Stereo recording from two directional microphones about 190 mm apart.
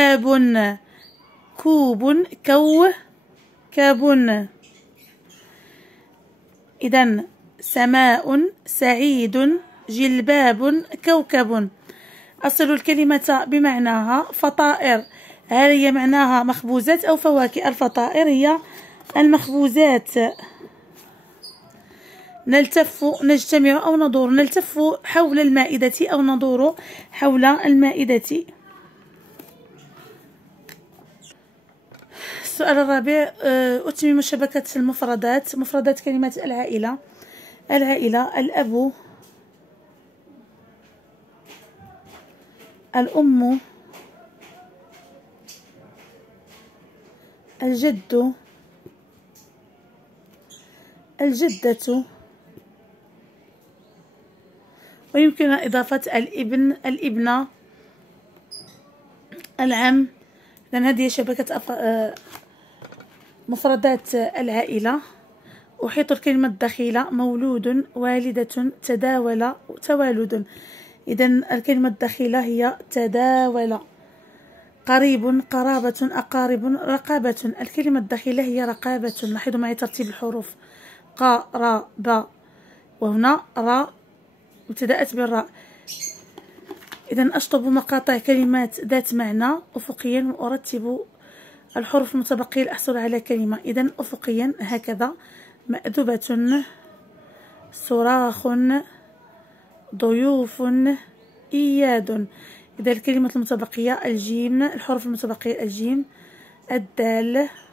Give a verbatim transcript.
كاب كوب كو كاب. إذن سماء سعيد جلباب كوكب. أصل الكلمة بمعناها. فطائر هل هي معناها مخبوزات أو فواكه؟ الفطائر هي المخبوزات. نلتف نجتمع أو ندور. نلتف حول المائدة أو ندور حول المائدة. السؤال الرابع، أتمم شبكة المفردات. مفردات كلمة العائلة. العائلة: الأب، الأم، الجد، الجدة، ويمكن إضافة الابن، الابنة، العم. إذن هذه شبكة أف... مفردات العائلة. أحيط الكلمة الدخيلة: مولود، والدة، تداول، توالد. إذن الكلمة الدخيلة هي تداول. قريب، قرابة، أقارب، رقابة. الكلمة الدخيلة هي رقابة. لاحظوا معي ترتيب الحروف: قرب، وهنا را ابتدأت بالراء. إذن أشطب مقاطع كلمات ذات معنى أفقيا وأرتب الحروف المتبقية لأحصل على كلمة. إذن أفقيا هكذا: مأدبة، صراخ، ضيوف، إياد. إذا الكلمة المتبقية الجيم، الحروف المتبقية الجيم، الدال،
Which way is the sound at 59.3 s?
Centre (ahead or behind).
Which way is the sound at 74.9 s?
10° left (ahead or behind).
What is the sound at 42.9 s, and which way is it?
Speech, 15° left (ahead or behind).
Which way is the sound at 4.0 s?
10° left (ahead or behind).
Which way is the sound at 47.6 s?
20° left (ahead or behind).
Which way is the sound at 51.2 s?
15° left (ahead or behind).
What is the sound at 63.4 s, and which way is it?
A woman's voice, 20° right (ahead or behind).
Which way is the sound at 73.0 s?
Centre (ahead or behind).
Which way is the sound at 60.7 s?
Centre (ahead or behind).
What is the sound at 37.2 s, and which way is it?
Speech, 15° left (ahead or behind).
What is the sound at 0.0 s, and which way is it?
Speech, centre (ahead or behind).